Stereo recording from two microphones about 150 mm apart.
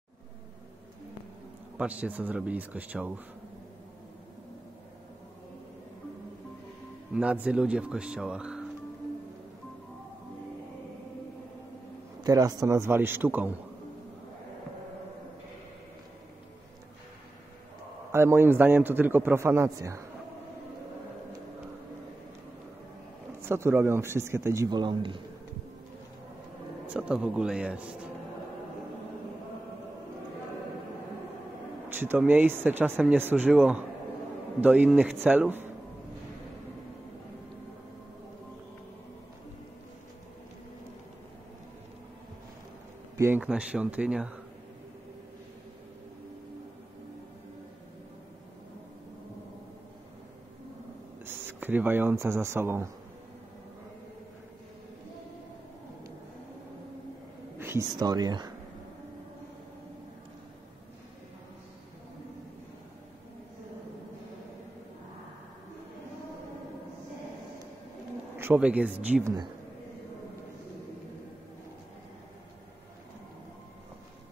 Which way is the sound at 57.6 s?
15° right (ahead or behind).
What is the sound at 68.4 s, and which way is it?
Speech, 10° right (ahead or behind).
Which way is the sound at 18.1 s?
15° right (ahead or behind).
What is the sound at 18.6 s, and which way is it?
Speech, 15° right (ahead or behind).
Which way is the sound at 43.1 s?
15° right (ahead or behind).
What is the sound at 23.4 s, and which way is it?
Speech, 15° right (ahead or behind).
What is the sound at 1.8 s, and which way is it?
Speech, 10° right (ahead or behind).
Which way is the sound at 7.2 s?
10° right (ahead or behind).